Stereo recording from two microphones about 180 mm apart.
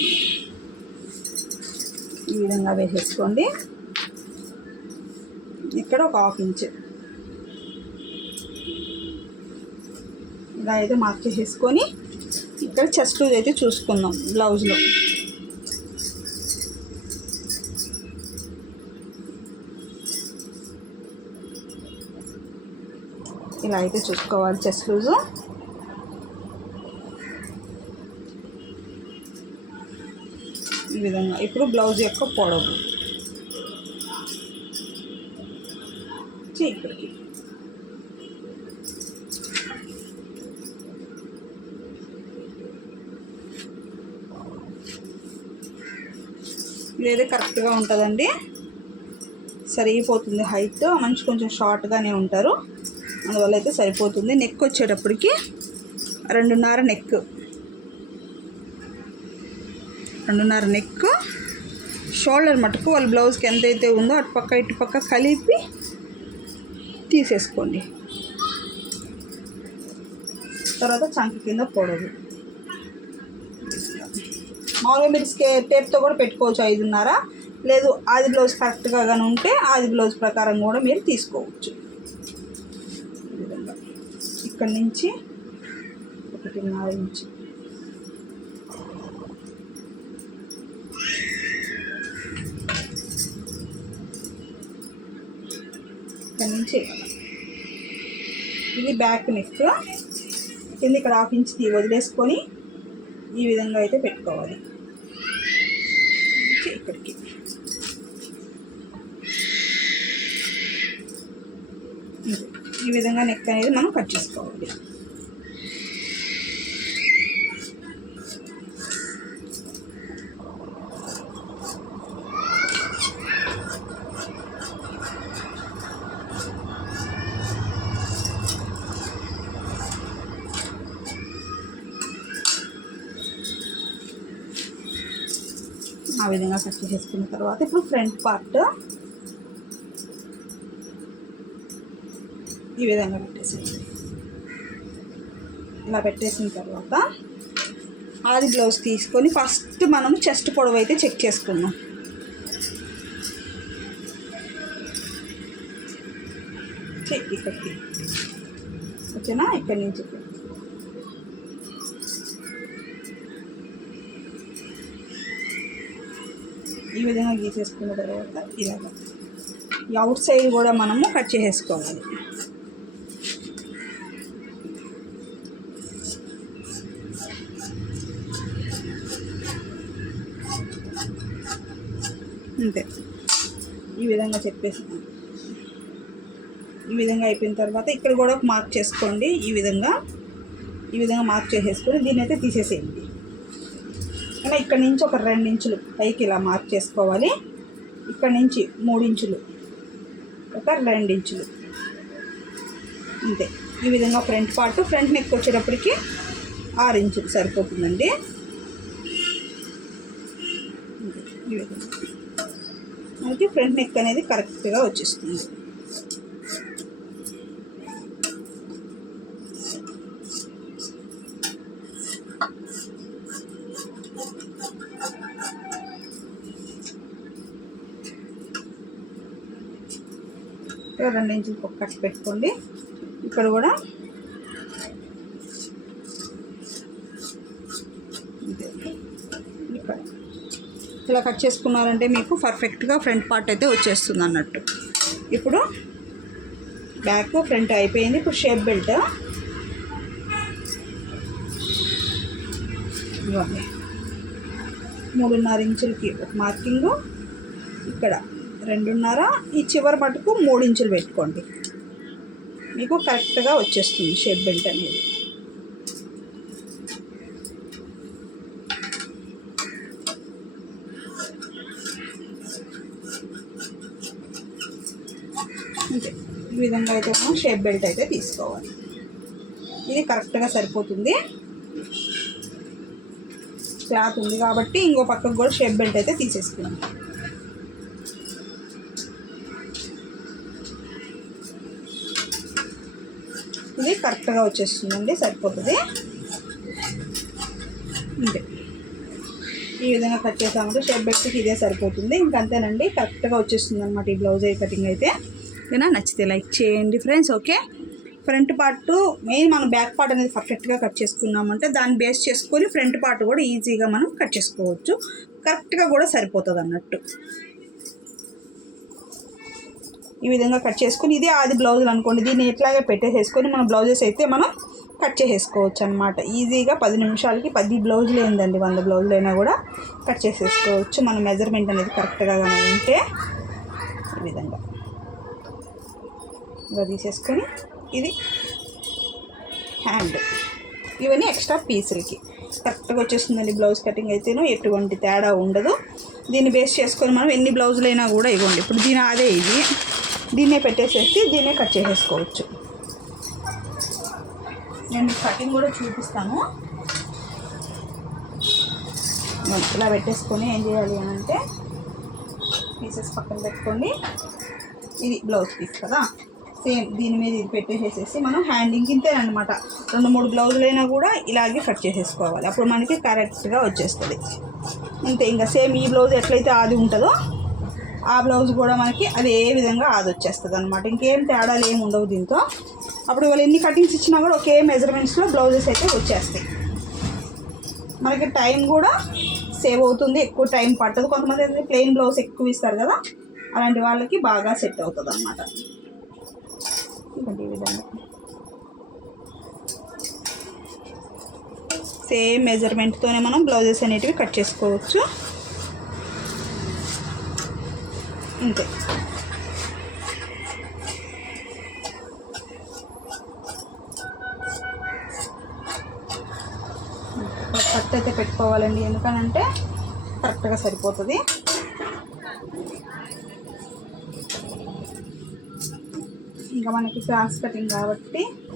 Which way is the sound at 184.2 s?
25° right (ahead or behind).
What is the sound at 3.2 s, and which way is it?
Speech, 55° right (ahead or behind).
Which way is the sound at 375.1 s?
30° right (ahead or behind).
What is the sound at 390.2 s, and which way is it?
A woman's voice, 30° right (ahead or behind).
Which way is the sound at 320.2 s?
35° right (ahead or behind).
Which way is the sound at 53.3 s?
45° right (ahead or behind).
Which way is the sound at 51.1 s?
30° right (ahead or behind).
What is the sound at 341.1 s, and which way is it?
A woman's voice, 30° right (ahead or behind).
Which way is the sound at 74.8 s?
30° right (ahead or behind).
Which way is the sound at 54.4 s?
65° right (ahead or behind).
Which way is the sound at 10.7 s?
20° right (ahead or behind).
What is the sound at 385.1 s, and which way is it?
Speech, 30° right (ahead or behind).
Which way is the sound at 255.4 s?
40° right (ahead or behind).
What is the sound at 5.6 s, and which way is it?
A woman's voice, 50° right (ahead or behind).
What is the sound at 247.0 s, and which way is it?
Speech, 40° right (ahead or behind).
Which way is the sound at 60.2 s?
55° right (ahead or behind).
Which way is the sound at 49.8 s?
45° right (ahead or behind).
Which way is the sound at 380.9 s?
30° right (ahead or behind).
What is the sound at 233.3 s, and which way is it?
Speech, 40° right (ahead or behind).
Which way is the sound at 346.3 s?
35° right (ahead or behind).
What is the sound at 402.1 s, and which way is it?
A woman's voice, 55° right (ahead or behind).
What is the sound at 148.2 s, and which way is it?
A woman's voice, 50° right (ahead or behind).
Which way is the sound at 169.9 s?
35° right (ahead or behind).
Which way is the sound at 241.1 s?
50° right (ahead or behind).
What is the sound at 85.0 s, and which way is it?
Speech, 25° right (ahead or behind).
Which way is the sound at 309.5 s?
45° right (ahead or behind).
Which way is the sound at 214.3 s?
30° right (ahead or behind).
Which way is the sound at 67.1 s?
40° right (ahead or behind).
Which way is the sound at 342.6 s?
40° right (ahead or behind).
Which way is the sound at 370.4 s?
45° right (ahead or behind).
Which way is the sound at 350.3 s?
45° right (ahead or behind).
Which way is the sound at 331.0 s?
40° right (ahead or behind).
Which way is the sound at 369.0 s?
25° right (ahead or behind).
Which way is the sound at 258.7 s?
40° right (ahead or behind).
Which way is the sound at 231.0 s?
25° right (ahead or behind).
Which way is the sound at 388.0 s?
35° right (ahead or behind).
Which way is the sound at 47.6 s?
50° right (ahead or behind).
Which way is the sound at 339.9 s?
40° right (ahead or behind).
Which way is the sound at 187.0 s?
35° right (ahead or behind).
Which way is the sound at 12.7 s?
40° right (ahead or behind).